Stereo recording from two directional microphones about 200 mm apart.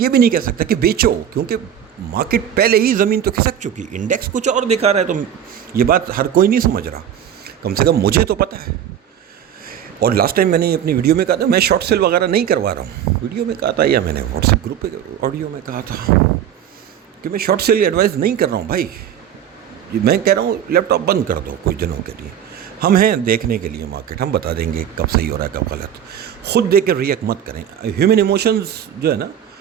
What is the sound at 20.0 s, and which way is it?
A man's voice, 50° right (ahead or behind).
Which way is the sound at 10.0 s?
50° right (ahead or behind).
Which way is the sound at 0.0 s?
50° right (ahead or behind).